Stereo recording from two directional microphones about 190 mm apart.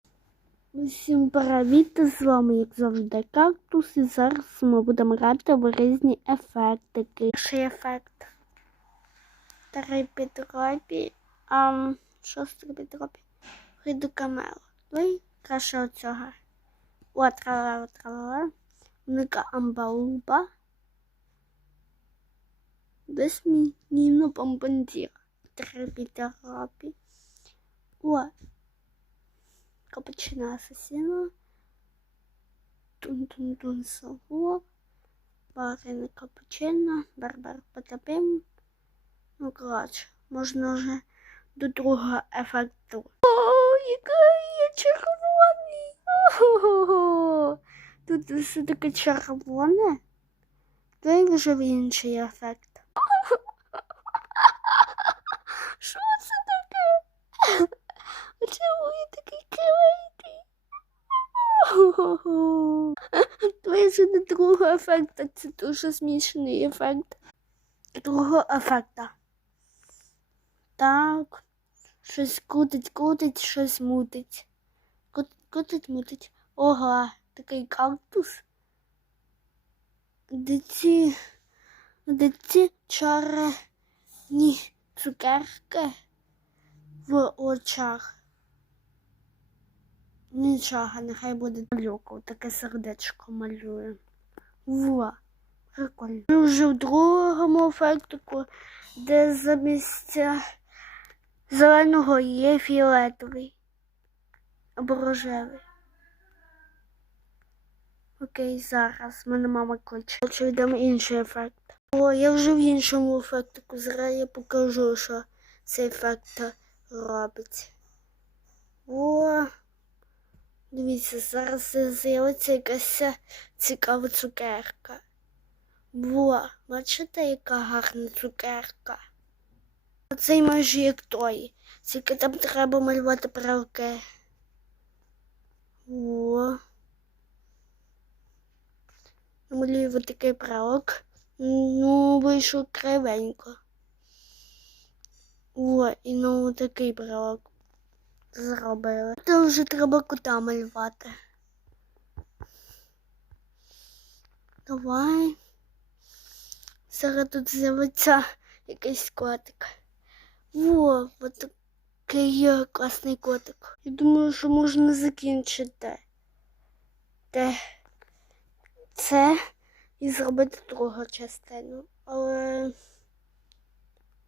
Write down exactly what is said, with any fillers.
Усім привіт, з вами, як завжди, Кактус, і зараз ми будемо грати в різні ефектики. Перший ефект. Три підробі. А шостий підробі. Прийду камело. Ви краще оцього. О, тралала, тралала. Ника амбалуба. Десь мініно бомбандіра. Три підробі. О. Капучино асасіно, тун-тун-тун сало, барини капучино, барбар потопим. Ну, коротше, можна вже до другого ефекту. О, який я червоний! О-хо-хо! Тут все таке червоне. Дай вже в інший ефект. Що це таке? Чому я такий кривенький? Давай вже до другого ефекту. Це дуже смішний ефект. Другого ефекту. Так. Щось крутить, крутить, щось мутить. Крутить, крутить, мутить. Ого, такий кактус. Де ці, де ці чарні цукерки в очах? Нічого, нехай буде малюку, таке сердечко малює. Во, прикольно. Ми вже в другому ефектику, де замість зеленого є фіолетовий або рожевий. Окей, зараз, мене мама кличе. Якщо йдемо інший ефект. О, я вже в іншому ефектику, зараз я покажу, що цей ефект робить. О, дивіться, зараз з'явиться якась цікава цукерка. Во, бачите, яка гарна цукерка? Оцей майже як той, тільки там треба малювати прялки. Во. Намалюю ось такий прялок. Ну, вийшло кривенько. О, і ну такий прялок зробили. Там вже треба кота малювати. Давай. Зараз тут з'явиться якийсь котик. Во, ось такий класний котик. Я думаю, що можна закінчити те. Це і зробити другу частину. Але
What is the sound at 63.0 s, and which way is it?
Speech, 25° right (ahead or behind).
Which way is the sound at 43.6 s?
10° right (ahead or behind).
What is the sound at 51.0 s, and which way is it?
Speech, 15° right (ahead or behind).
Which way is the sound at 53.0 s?
Centre (ahead or behind).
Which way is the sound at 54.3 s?
15° right (ahead or behind).